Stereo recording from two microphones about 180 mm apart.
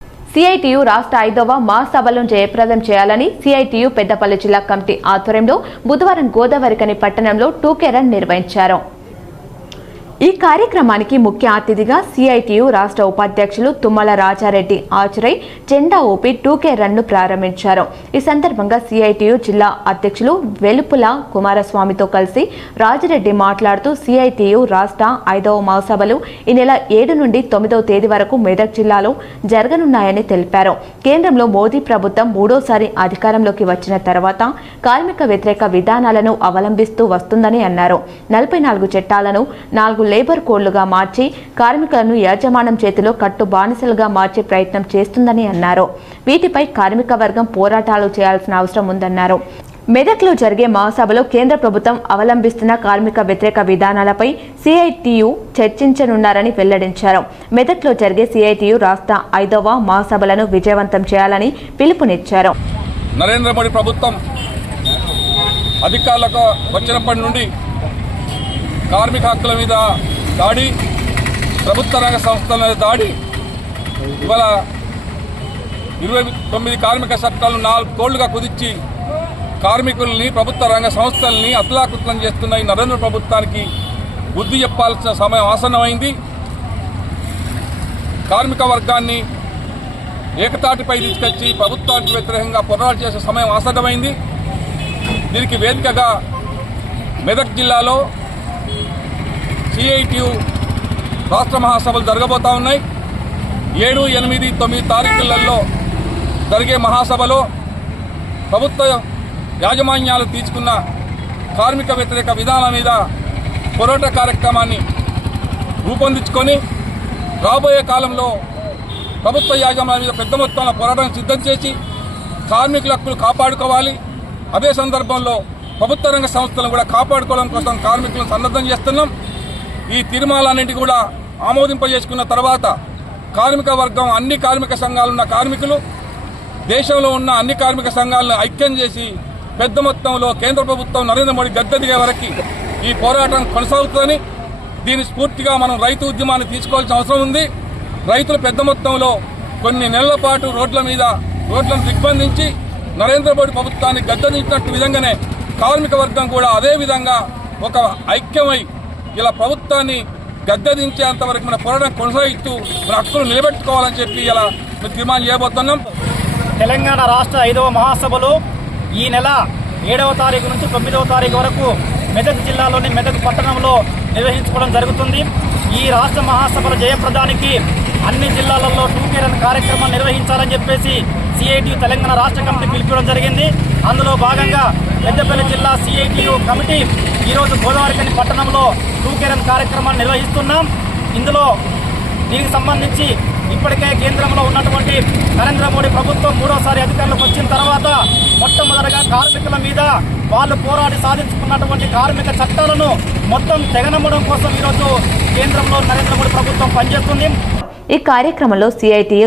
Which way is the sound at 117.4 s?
5° right (ahead or behind).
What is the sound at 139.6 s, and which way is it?
Speech, 30° right (ahead or behind).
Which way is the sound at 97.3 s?
35° right (ahead or behind).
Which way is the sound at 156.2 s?
35° right (ahead or behind).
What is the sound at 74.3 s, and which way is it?
Speech, centre (ahead or behind).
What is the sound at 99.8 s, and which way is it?
Speech, 35° right (ahead or behind).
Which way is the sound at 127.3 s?
Centre (ahead or behind).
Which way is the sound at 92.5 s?
5° right (ahead or behind).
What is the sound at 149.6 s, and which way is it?
Speech, 30° right (ahead or behind).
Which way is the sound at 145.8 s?
30° right (ahead or behind).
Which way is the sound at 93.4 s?
5° right (ahead or behind).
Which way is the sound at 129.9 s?
35° right (ahead or behind).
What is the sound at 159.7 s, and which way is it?
Speech, 35° right (ahead or behind).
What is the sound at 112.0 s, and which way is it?
Speech, 35° right (ahead or behind).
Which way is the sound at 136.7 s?
30° right (ahead or behind).